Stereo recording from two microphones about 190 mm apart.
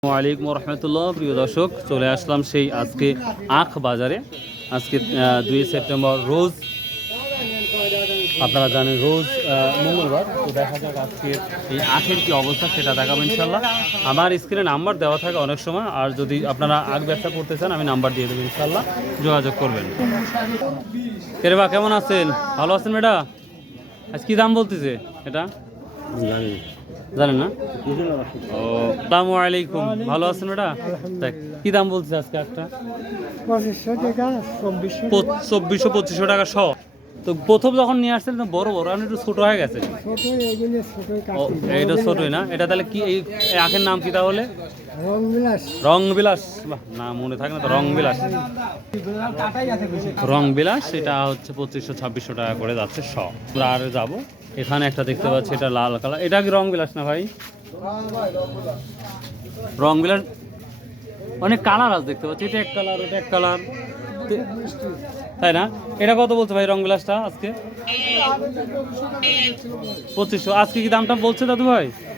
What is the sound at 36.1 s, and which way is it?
Speech, centre (ahead or behind).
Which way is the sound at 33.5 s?
10° left (ahead or behind).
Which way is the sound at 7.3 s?
55° right (ahead or behind).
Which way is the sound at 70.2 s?
5° left (ahead or behind).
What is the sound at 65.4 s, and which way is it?
A man's voice, 5° right (ahead or behind).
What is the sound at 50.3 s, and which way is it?
Speech, centre (ahead or behind).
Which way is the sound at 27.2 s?
5° left (ahead or behind).